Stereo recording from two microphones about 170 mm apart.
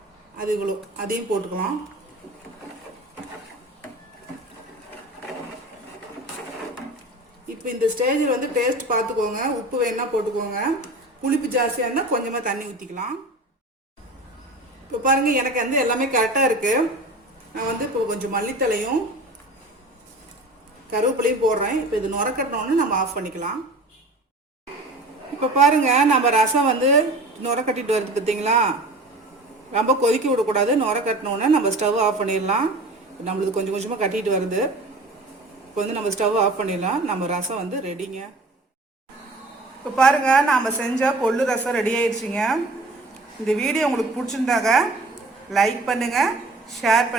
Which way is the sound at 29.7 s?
40° right (ahead or behind).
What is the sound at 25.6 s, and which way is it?
Speech, 45° right (ahead or behind).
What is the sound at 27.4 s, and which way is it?
A woman's voice, 40° right (ahead or behind).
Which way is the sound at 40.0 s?
5° left (ahead or behind).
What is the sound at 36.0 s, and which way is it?
Speech, 45° right (ahead or behind).